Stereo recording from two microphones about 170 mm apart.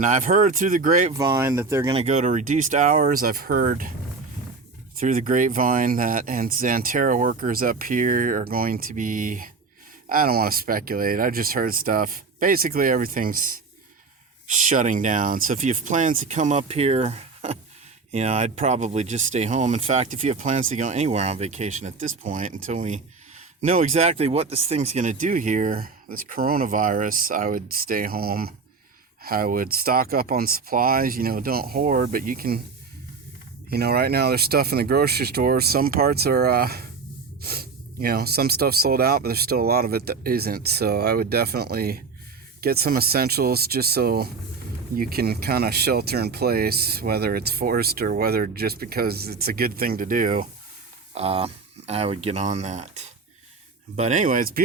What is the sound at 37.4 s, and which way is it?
Speech, 65° right (ahead or behind).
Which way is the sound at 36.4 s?
65° right (ahead or behind).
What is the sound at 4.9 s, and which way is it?
Speech, 55° right (ahead or behind).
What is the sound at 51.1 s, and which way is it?
Speech, 35° right (ahead or behind).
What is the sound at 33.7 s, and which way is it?
Speech, 70° right (ahead or behind).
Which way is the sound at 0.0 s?
50° right (ahead or behind).